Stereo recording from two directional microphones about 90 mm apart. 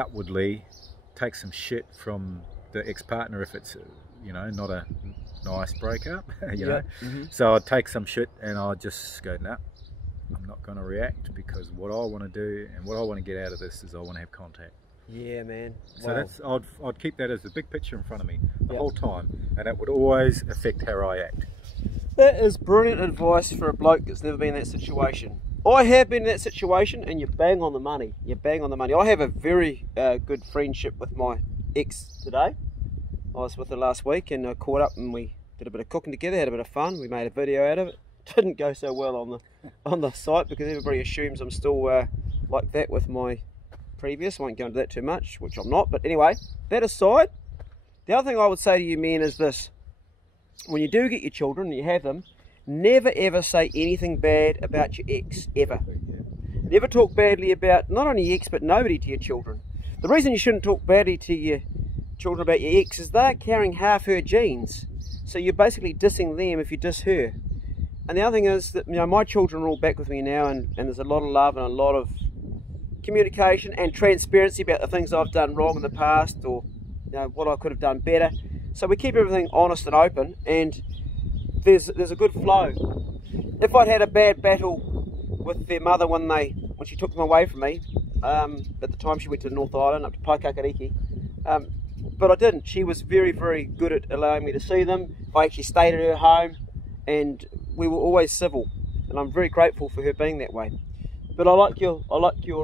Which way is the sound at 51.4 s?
5° left (ahead or behind).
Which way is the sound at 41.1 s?
5° left (ahead or behind).